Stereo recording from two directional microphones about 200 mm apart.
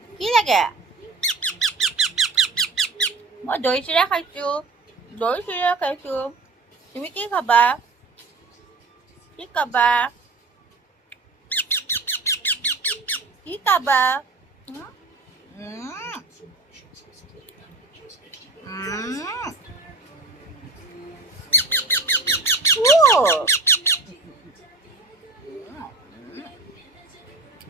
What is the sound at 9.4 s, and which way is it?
Speech, 5° left (ahead or behind).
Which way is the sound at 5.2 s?
10° left (ahead or behind).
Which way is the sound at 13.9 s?
10° left (ahead or behind).